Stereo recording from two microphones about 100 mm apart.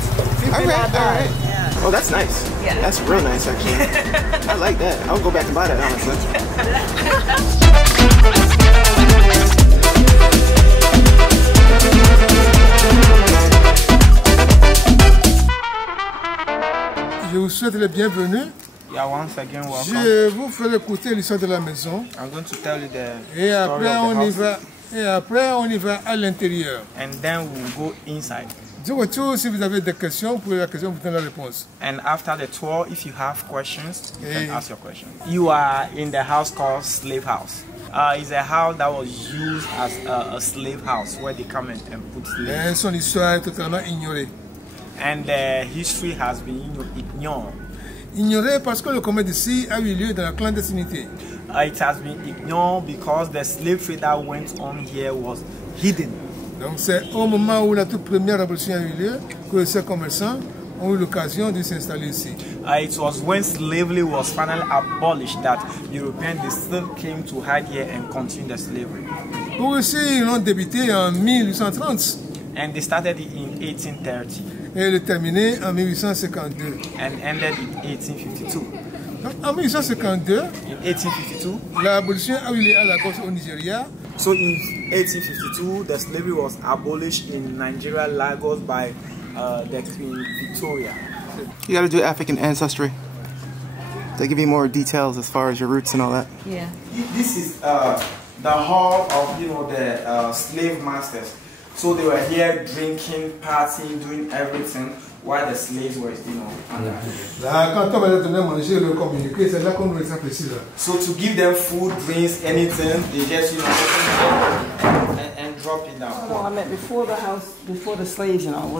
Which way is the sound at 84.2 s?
30° right (ahead or behind).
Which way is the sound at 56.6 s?
10° left (ahead or behind).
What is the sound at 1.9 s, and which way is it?
Speech, 10° left (ahead or behind).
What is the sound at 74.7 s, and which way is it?
Speech, 5° left (ahead or behind).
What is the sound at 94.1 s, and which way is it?
Speech, 35° right (ahead or behind).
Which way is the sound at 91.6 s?
5° left (ahead or behind).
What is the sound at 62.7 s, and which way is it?
A man's voice, 5° right (ahead or behind).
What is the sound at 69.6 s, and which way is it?
A man's voice, 5° left (ahead or behind).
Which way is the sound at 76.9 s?
5° right (ahead or behind).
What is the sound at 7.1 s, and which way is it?
Music, centre (ahead or behind).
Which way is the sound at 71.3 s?
5° left (ahead or behind).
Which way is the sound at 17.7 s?
10° left (ahead or behind).